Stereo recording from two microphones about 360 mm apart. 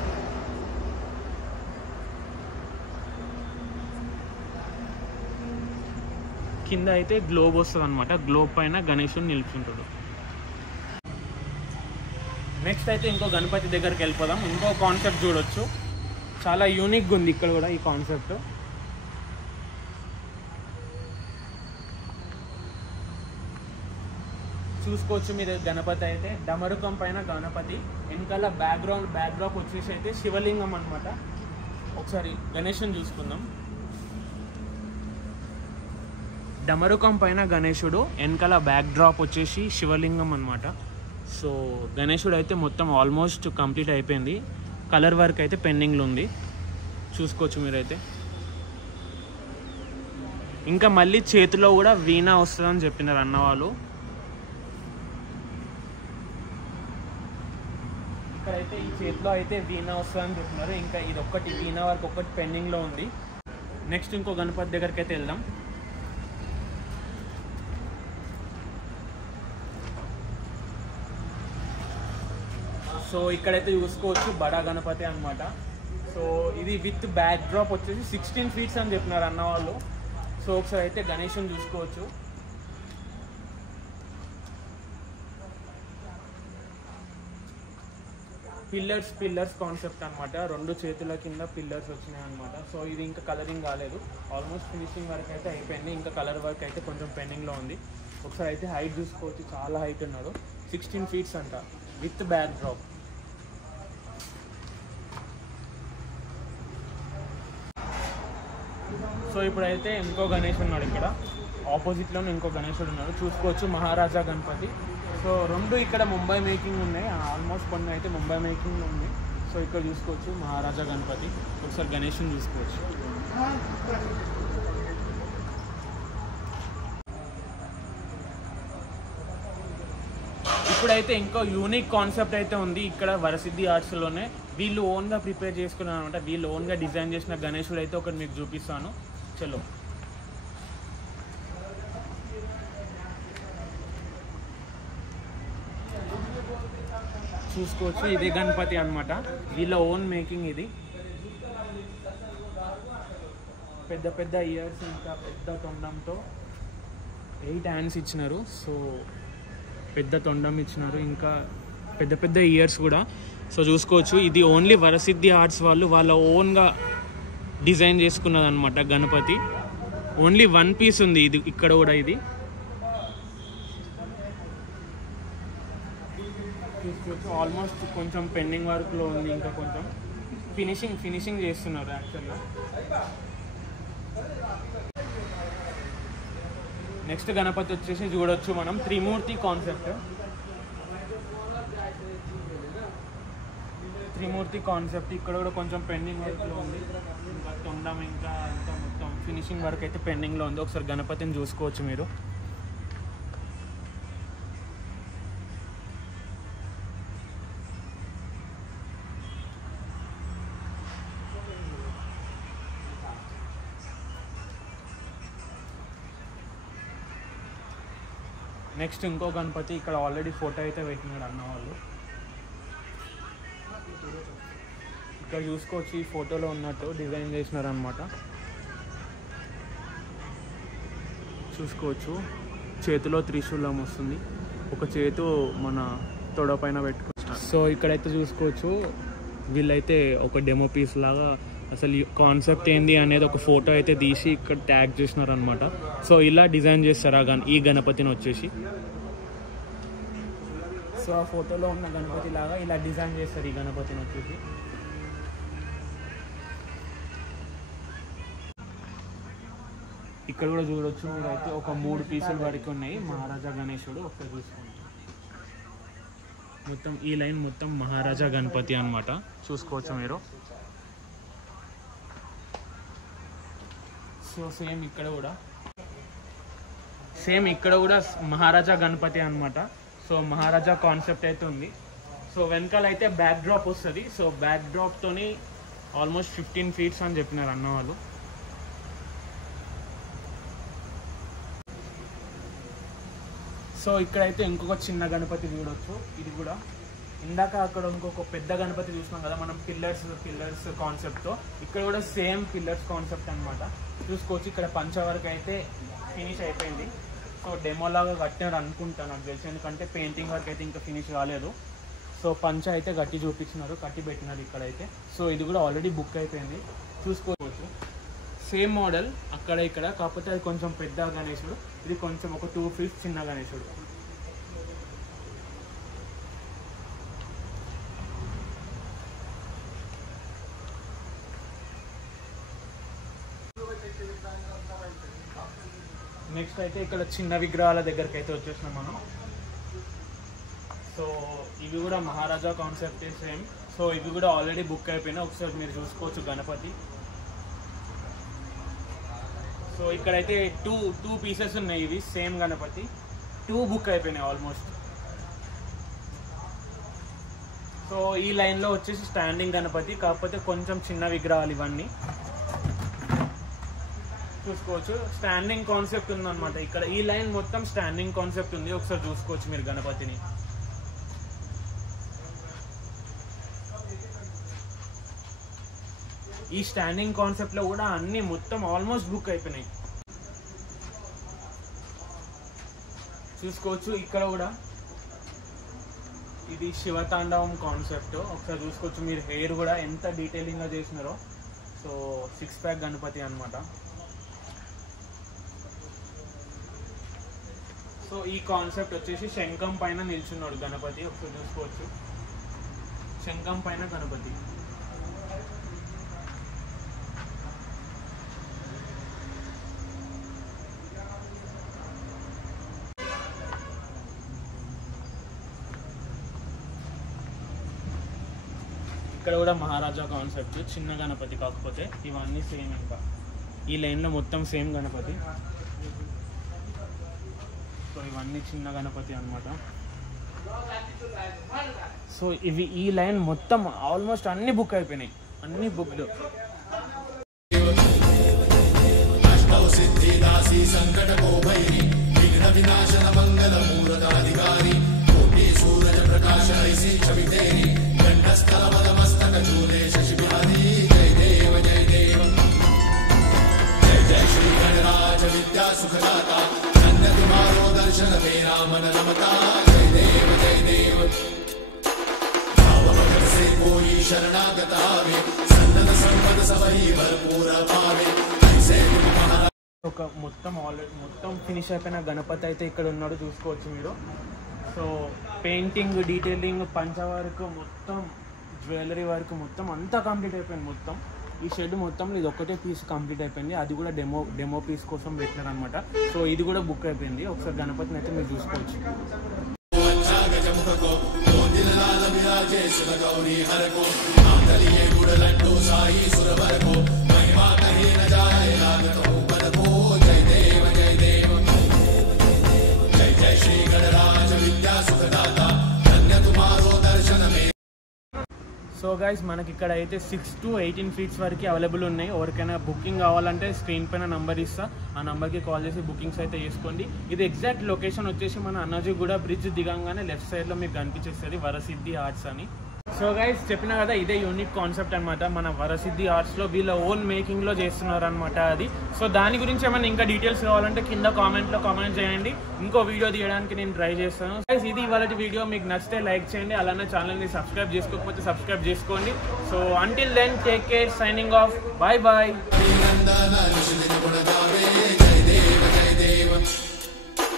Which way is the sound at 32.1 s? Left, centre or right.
Centre.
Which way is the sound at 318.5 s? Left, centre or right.
Centre.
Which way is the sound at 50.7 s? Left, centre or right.
Right.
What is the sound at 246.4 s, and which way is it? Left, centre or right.
A man's voice, left.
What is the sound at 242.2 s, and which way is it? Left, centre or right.
A man's voice, left.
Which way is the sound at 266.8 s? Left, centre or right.
Right.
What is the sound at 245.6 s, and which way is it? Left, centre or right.
Speech, left.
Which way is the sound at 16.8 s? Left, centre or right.
Left.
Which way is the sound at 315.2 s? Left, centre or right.
Centre.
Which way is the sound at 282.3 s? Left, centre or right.
Left.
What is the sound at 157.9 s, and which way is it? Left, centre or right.
Speech, left.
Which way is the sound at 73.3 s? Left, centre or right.
Centre.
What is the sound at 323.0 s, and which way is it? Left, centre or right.
Speech, centre.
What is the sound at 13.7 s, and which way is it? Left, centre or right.
Speech, centre.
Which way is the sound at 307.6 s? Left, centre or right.
Centre.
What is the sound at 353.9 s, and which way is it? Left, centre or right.
A man's voice, centre.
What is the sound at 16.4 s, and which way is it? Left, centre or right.
Speech, centre.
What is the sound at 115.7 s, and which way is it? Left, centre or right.
Speech, centre.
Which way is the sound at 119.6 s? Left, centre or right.
Centre.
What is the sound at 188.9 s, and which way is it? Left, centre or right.
Speech, centre.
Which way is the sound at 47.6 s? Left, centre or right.
Centre.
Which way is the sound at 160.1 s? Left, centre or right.
Left.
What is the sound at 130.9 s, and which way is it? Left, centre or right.
Speech, centre.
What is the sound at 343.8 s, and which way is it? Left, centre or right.
A man's voice, centre.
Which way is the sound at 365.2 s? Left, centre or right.
Centre.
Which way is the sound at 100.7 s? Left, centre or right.
Centre.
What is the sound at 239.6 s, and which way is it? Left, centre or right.
Speech, left.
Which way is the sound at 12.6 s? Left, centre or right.
Centre.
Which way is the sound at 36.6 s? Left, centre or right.
Right.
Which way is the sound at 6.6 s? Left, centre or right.
Left.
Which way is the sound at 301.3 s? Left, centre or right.
Centre.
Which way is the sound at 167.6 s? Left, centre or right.
Centre.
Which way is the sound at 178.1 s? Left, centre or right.
Centre.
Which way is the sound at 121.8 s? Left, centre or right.
Centre.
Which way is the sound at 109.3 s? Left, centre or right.
Centre.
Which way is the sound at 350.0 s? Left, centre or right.
Centre.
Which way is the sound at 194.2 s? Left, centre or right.
Centre.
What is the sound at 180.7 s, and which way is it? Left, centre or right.
Speech, centre.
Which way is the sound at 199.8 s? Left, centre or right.
Centre.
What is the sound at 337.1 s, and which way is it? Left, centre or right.
A man's voice, centre.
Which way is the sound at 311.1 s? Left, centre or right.
Centre.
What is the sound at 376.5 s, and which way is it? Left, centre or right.
Speech, centre.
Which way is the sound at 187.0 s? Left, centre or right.
Centre.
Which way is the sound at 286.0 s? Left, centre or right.
Left.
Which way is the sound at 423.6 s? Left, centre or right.
Centre.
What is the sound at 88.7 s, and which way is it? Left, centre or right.
Speech, centre.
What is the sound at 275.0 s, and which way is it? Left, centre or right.
Speech, centre.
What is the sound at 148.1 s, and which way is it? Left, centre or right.
Speech, centre.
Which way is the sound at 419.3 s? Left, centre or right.
Centre.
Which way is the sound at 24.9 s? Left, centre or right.
Centre.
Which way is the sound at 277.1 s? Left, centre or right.
Left.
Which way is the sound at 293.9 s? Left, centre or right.
Centre.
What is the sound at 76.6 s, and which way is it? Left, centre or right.
Speech, centre.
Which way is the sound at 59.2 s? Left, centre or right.
Centre.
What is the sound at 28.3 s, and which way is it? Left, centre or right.
Speech, centre.